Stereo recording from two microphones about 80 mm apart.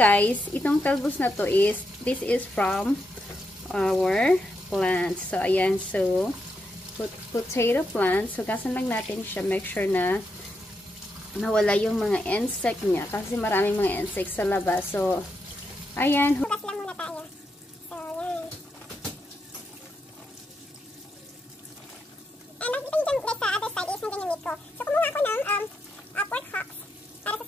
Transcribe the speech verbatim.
Guys, itong talbos na to is, this is from our plants. So, ayan. So, pot potato plant. So, gasan lang natin siya. Make sure na nawala yung mga insect niya. Kasi maraming mga insects sa labas. So, ayan. Hugas lang muna tayo. So, ayan. And nakita nyo dyan guys sa other side is nandyan yung meat ko. So, kumuha ako ng um, uh, pork hocks. Para sa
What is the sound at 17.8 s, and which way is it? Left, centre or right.
Bathtub, centre.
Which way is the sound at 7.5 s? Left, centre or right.
Left.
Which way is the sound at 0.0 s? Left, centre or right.
Centre.